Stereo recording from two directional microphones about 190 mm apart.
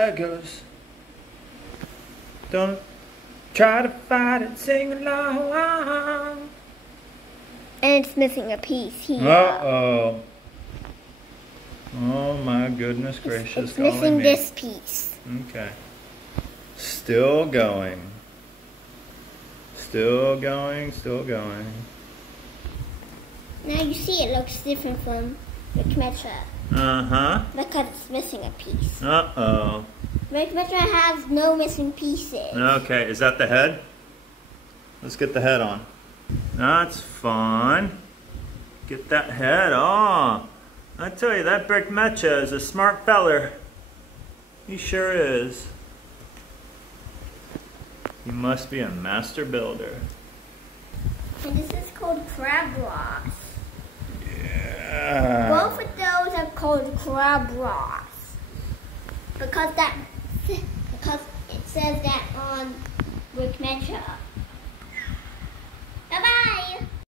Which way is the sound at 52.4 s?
5° left (ahead or behind).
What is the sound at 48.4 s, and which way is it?
Speech, 5° right (ahead or behind).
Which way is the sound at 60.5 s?
35° left (ahead or behind).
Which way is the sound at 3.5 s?
Centre (ahead or behind).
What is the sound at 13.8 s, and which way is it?
Speech, 10° left (ahead or behind).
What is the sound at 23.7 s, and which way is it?
A woman's voice, 50° left (ahead or behind).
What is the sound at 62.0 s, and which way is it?
A child's voice, 50° left (ahead or behind).